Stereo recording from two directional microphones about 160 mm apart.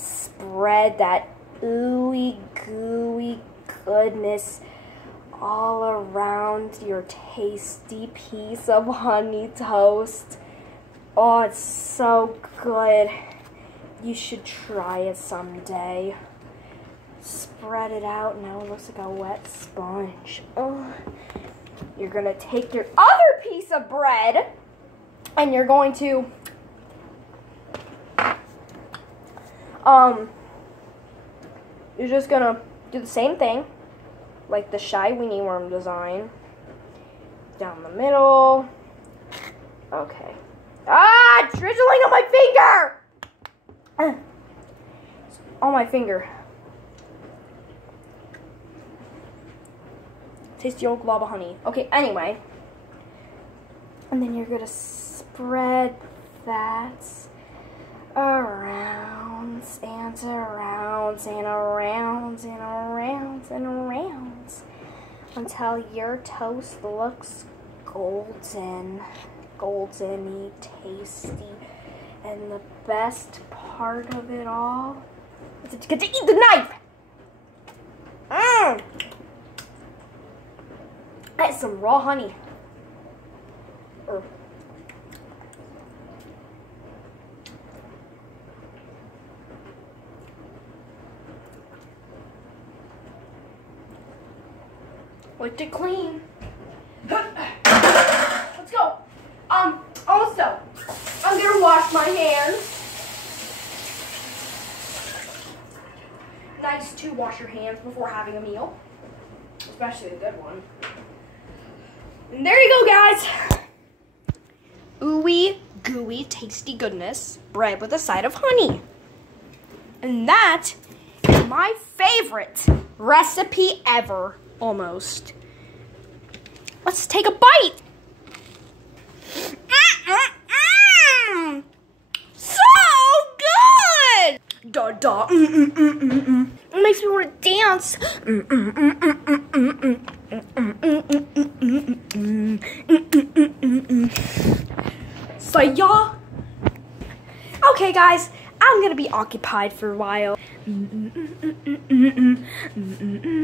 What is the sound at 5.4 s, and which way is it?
A woman's voice, 20° left (ahead or behind).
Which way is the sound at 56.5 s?
30° left (ahead or behind).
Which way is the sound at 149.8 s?
Centre (ahead or behind).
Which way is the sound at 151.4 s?
5° left (ahead or behind).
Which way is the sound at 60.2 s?
25° left (ahead or behind).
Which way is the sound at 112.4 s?
60° left (ahead or behind).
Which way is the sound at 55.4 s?
30° left (ahead or behind).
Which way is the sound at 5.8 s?
30° left (ahead or behind).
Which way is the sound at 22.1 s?
15° left (ahead or behind).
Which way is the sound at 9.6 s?
30° left (ahead or behind).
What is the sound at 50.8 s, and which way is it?
A woman's voice, 35° left (ahead or behind).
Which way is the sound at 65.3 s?
30° left (ahead or behind).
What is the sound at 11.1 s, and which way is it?
A woman's voice, 30° left (ahead or behind).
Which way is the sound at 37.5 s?
20° left (ahead or behind).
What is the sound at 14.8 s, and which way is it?
Speech, 25° left (ahead or behind).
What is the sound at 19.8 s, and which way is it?
Speech, 30° left (ahead or behind).